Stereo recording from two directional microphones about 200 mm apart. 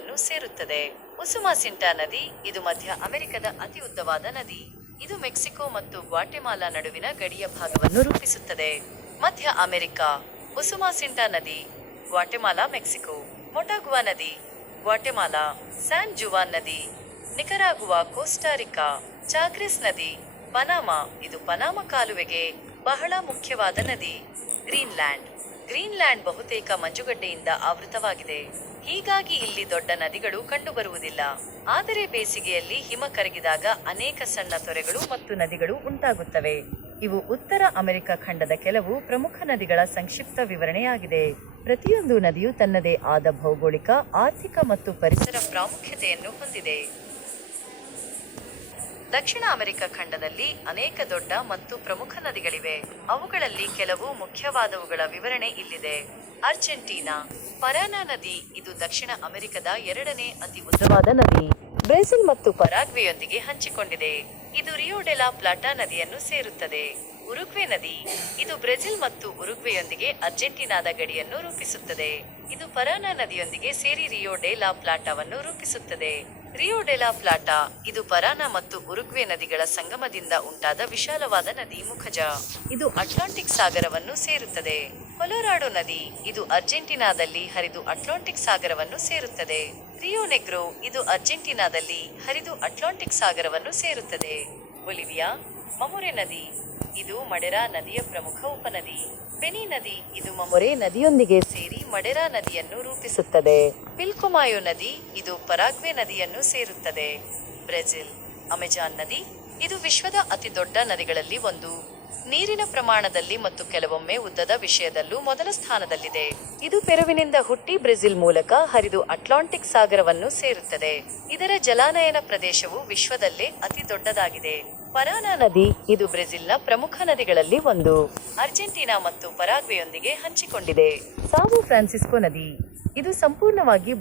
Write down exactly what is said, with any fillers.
ಸೇರುತ್ತದೆ. ಉಸುಮಾಸಿಂಟಾ ನದಿ ಇದು ಮಧ್ಯ ಅಮೆರಿಕದ ಅತಿ ಉದ್ದವಾದ ನದಿ. ಇದು ಮೆಕ್ಸಿಕೋ ಮತ್ತು ಗ್ವಾಟೆಮಾಲಾ ನಡುವಿನ ಗಡಿಯ ಭಾಗವನ್ನು ರೂಪಿಸುತ್ತದೆ. ಮಧ್ಯ ಅಮೆರಿಕ. ಉಸುಮಾಸಿಂಟಾ ನದಿ, ಗ್ವಾಟೆಮಾಲಾ, ಮೆಕ್ಸಿಕೋ. ಮೊಟಾಗುವಾ ನದಿ, ಗ್ವಾಟೆಮಾಲಾ. ಸ್ಯಾನ್ ಜುವಾನ್ ನದಿ, ನಿಕರಾಗುವಾ, ಕೋಸ್ಟಾರಿಕಾ. ಚಾಗ್ರೆಸ್ ನದಿ, ಪನಾಮಾ, ಇದು ಪನಾಮ ಕಾಲುವೆಗೆ ಬಹಳ ಮುಖ್ಯವಾದ ನದಿ. ಗ್ರೀನ್ಲ್ಯಾಂಡ್. ಗ್ರೀನ್ಲ್ಯಾಂಡ್ ಬಹುತೇಕ ಮಂಜುಗಡ್ಡೆಯಿಂದ ಆವೃತವಾಗಿದೆ. ಹೀಗಾಗಿ ಇಲ್ಲಿ ದೊಡ್ಡ ನದಿಗಳು ಕಂಡುಬರುವುದಿಲ್ಲ. ಆದರೆ ಬೇಸಿಗೆಯಲ್ಲಿ ಹಿಮ ಕರಗಿದಾಗ ಅನೇಕ ಸಣ್ಣ ತೊರೆಗಳು ಮತ್ತು ನದಿಗಳು ಉಂಟಾಗುತ್ತವೆ. ಇವು ಉತ್ತರ ಅಮೆರಿಕ ಖಂಡದ ಕೆಲವು ಪ್ರಮುಖ ನದಿಗಳ ಸಂಕ್ಷಿಪ್ತ ವಿವರಣೆಯಾಗಿದೆ. ಪ್ರತಿಯೊಂದು ನದಿಯು ತನ್ನದೇ ಆದ ಭೌಗೋಳಿಕ, ಆರ್ಥಿಕ ಮತ್ತು ಪರಿಸರ ಪ್ರಾಮುಖ್ಯತೆಯನ್ನು ಹೊಂದಿದೆ. ದಕ್ಷಿಣ ಅಮೆರಿಕ ಖಂಡದಲ್ಲಿ ಅನೇಕ ದೊಡ್ಡ ಮತ್ತು ಪ್ರಮುಖ ನದಿಗಳಿವೆ. ಅವುಗಳಲ್ಲಿ ಕೆಲವು ಮುಖ್ಯವಾದವುಗಳ ವಿವರಣೆ ಇಲ್ಲಿದೆ. ಅರ್ಜೆಂಟೀನಾ. ಪರಾನಾ ನದಿ ಇದು ದಕ್ಷಿಣ ಅಮೆರಿಕದ ಎರಡನೇ ಅತಿ ಉದ್ದವಾದ ನದಿ. ಬ್ರೆಜಿಲ್ ಮತ್ತು ಪರಾಗ್ವೆಯೊಂದಿಗೆ ಹಂಚಿಕೊಂಡಿದೆ. ಇದು ರಿಯೋ ಡೆಲಾ ಪ್ಲಾಟಾ ನದಿಯನ್ನು ಸೇರುತ್ತದೆ. ಉರುಗ್ವೆ ನದಿ ಇದು ಬ್ರೆಜಿಲ್ ಮತ್ತು ಉರುಗ್ವೆಯೊಂದಿಗೆ ಅರ್ಜೆಂಟೀನಾದ ಗಡಿಯನ್ನು ರೂಪಿಸುತ್ತದೆ. ಇದು ಪರಾನಾ ನದಿಯೊಂದಿಗೆ ಸೇರಿ ರಿಯೋ ಡೆ ಲಾ ಪ್ಲಾಟಾವನ್ನು ರೂಪಿಸುತ್ತದೆ. ರಿಯೋ ಡೆ ಲಾ ಪ್ಲಾಟಾ ಇದು ಪರಾನಾ ಮತ್ತು ಉರುಗ್ವೆ ನದಿಗಳ ಸಂಗಮದಿಂದ ಉಂಟಾದ ವಿಶಾಲವಾದ ನದಿ ಮುಖಜ. ಇದು ಅಟ್ಲಾಂಟಿಕ್ ಸಾಗರವನ್ನು ಸೇರುತ್ತದೆ. ಕೊಲೊರಾಡೋ ನದಿ ಇದು ಅರ್ಜೆಂಟೀನಾದಲ್ಲಿ ಹರಿದು ಅಟ್ಲಾಂಟಿಕ್ ಸಾಗರವನ್ನು ಸೇರುತ್ತದೆ. ರಿಯೋ ನೆಗ್ರೋ ಇದು ಅರ್ಜೆಂಟೀನಾದಲ್ಲಿ ಹರಿದು ಅಟ್ಲಾಂಟಿಕ್ ಸಾಗರವನ್ನು ಸೇರುತ್ತದೆ. ಬೊಲಿವಿಯಾ. ಮಮೊರೆ ನದಿ ಇದು ಮಡೆರಾ ನದಿಯ ಪ್ರಮುಖ ಉಪನದಿ. ಬೆನಿ ನದಿ ಇದು ಮಮೊರೆ ನದಿಯೊಂದಿಗೆ ಸೇರಿ ಮಡೆರಾ ನದಿಯನ್ನು ರೂಪಿಸುತ್ತದೆ. ಪಿಲ್ಕೊಮಾಯೋ ನದಿ ಇದು ಪರಾಗ್ವೆ ನದಿಯನ್ನು ಸೇರುತ್ತದೆ. ಬ್ರೆಜಿಲ್. ಅಮೆಜಾನ್ ನದಿ ಇದು ವಿಶ್ವದ ಅತಿ ದೊಡ್ಡ ನದಿಗಳಲ್ಲಿ ಒಂದು. ನೀರಿನ ಪ್ರಮಾಣದಲ್ಲಿ ಮತ್ತು ಕೆಲವೊಮ್ಮೆ ಉದ್ದದ ವಿಷಯದಲ್ಲೂ ಮೊದಲ ಸ್ಥಾನದಲ್ಲಿದೆ. ಇದು ಪೆರುವಿನಿಂದ ಹುಟ್ಟಿ ಬ್ರೆಜಿಲ್ ಮೂಲಕ ಹರಿದು ಅಟ್ಲಾಂಟಿಕ್ ಸಾಗರವನ್ನು ಸೇರುತ್ತದೆ. ಇದರ ಜಲಾನಯನ ಪ್ರದೇಶವು ವಿಶ್ವದಲ್ಲೇ ಅತಿ ದೊಡ್ಡದಾಗಿದೆ. ಪರಾನಾ ನದಿ ಇದು ಬ್ರೆಜಿಲ್ನ ಪ್ರಮುಖ ನದಿಗಳಲ್ಲಿ ಒಂದು. ಅರ್ಜೆಂಟೀನಾ ಮತ್ತು ಪರಾಗ್ವೆಯೊಂದಿಗೆ ಹಂಚಿಕೊಂಡಿದೆ. ಸಾವು ಫ್ರಾನ್ಸಿಸ್ಕೋ ನದಿ ಇದು ಸಂಪೂರ್ಣವಾಗಿ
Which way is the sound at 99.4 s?
5° left (ahead or behind).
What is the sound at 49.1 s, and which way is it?
A woman's voice, 10° left (ahead or behind).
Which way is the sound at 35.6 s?
60° left (ahead or behind).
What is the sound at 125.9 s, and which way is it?
A woman's voice, 40° left (ahead or behind).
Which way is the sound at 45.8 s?
50° left (ahead or behind).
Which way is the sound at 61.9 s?
45° left (ahead or behind).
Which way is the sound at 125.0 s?
45° left (ahead or behind).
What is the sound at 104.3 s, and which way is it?
Speech, 45° left (ahead or behind).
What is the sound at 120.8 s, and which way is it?
A woman's voice, centre (ahead or behind).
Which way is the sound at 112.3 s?
45° left (ahead or behind).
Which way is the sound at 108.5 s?
45° left (ahead or behind).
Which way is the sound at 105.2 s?
45° left (ahead or behind).